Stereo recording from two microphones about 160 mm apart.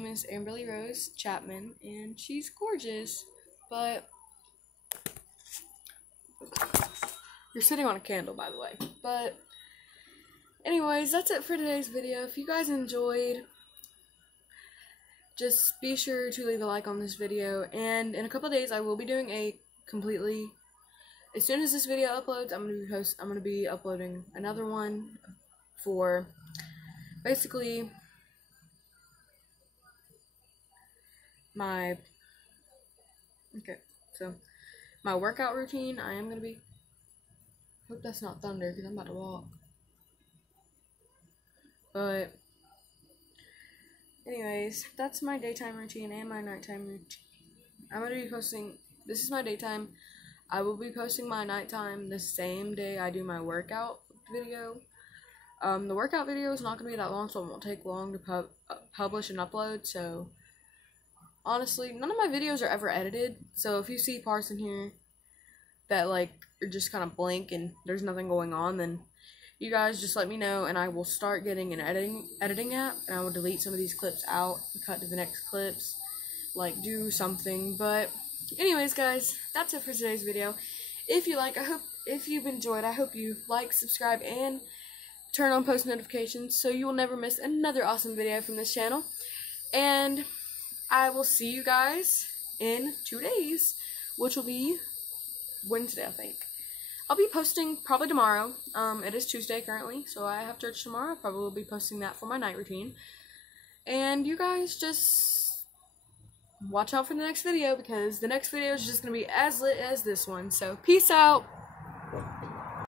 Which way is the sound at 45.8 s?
25° left (ahead or behind).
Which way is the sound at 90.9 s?
5° right (ahead or behind).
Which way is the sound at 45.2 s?
Centre (ahead or behind).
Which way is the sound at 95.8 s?
5° right (ahead or behind).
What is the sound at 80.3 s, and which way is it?
Speech, 30° left (ahead or behind).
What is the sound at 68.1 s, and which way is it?
Speech, centre (ahead or behind).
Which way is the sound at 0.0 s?
Centre (ahead or behind).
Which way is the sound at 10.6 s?
5° right (ahead or behind).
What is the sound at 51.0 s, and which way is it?
A woman's voice, 5° right (ahead or behind).